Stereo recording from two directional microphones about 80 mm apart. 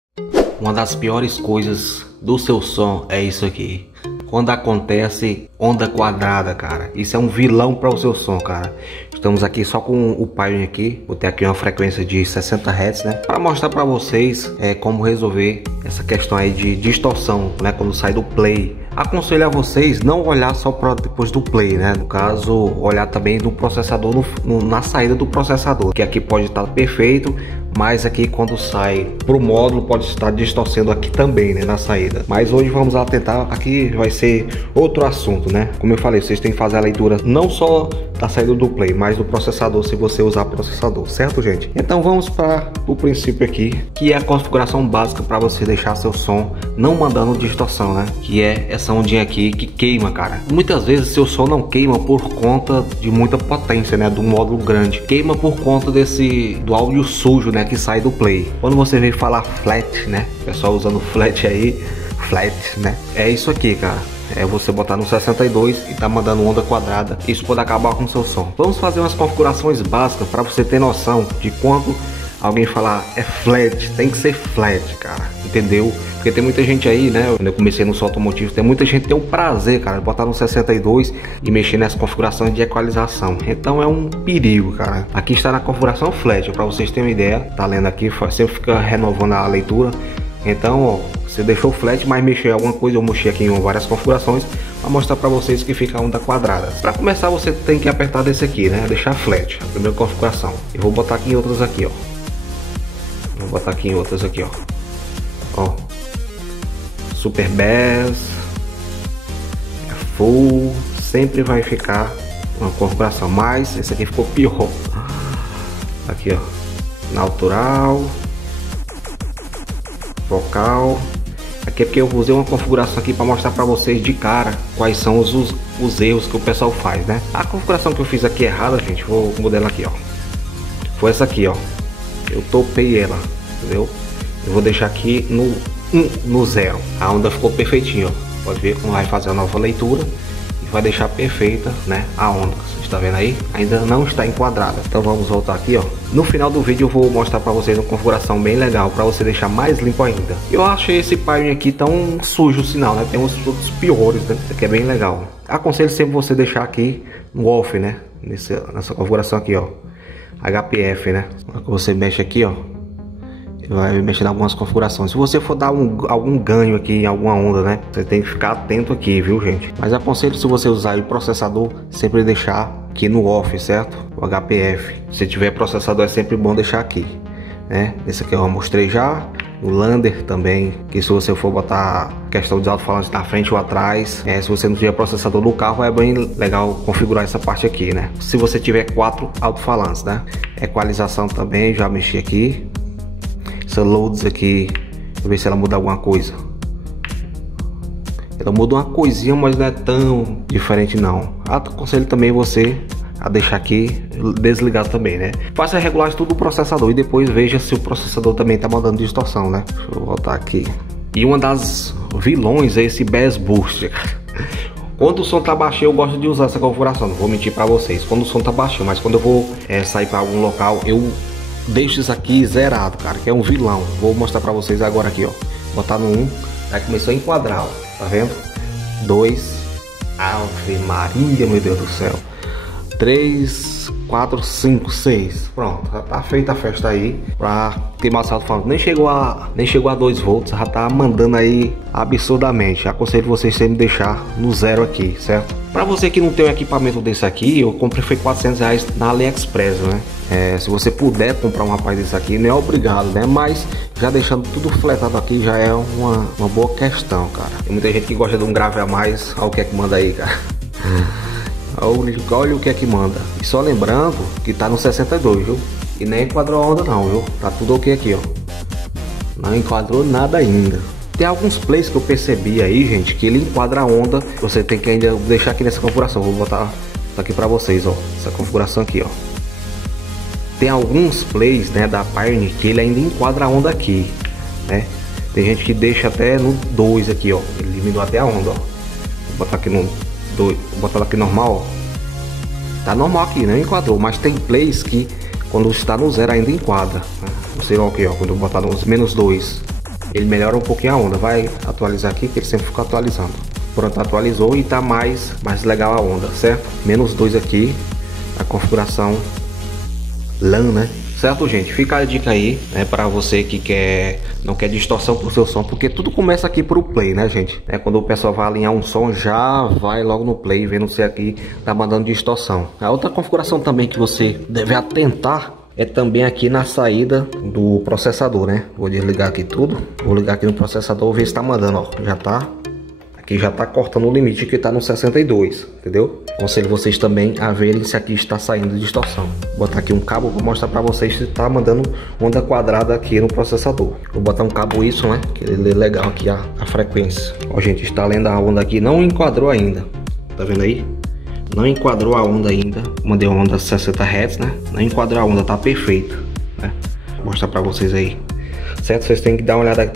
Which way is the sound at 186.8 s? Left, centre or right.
Right.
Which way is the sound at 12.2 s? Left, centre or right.
Right.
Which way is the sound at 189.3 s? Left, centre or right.
Right.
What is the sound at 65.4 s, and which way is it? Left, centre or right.
Speech, right.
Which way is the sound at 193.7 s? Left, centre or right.
Right.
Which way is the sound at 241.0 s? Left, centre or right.
Right.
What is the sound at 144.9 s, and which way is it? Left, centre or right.
Speech, right.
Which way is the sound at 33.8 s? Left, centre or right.
Centre.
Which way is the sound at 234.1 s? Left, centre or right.
Right.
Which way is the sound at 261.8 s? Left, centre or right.
Right.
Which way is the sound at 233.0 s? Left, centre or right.
Right.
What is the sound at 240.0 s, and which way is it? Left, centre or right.
Speech, right.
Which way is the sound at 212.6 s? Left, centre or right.
Centre.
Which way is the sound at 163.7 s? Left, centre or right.
Right.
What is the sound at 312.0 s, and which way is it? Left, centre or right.
Speech, centre.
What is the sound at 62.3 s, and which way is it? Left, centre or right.
Speech, right.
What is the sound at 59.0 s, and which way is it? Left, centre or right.
Speech, right.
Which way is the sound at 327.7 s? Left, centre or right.
Right.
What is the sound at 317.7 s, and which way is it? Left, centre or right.
Speech, right.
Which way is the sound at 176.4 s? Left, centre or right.
Right.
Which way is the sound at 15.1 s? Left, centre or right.
Centre.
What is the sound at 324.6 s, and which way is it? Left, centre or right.
A man's voice, right.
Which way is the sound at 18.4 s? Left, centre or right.
Right.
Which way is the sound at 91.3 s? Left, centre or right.
Right.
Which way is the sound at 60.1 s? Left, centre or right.
Centre.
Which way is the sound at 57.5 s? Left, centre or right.
Right.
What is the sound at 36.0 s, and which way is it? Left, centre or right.
Speech, centre.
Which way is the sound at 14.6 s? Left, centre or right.
Right.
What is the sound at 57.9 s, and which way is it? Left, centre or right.
Speech, right.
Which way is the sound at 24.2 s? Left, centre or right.
Right.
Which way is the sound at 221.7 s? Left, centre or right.
Right.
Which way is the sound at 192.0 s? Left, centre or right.
Right.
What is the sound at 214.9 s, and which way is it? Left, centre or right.
Speech, centre.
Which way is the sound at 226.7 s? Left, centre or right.
Right.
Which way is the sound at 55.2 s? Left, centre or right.
Centre.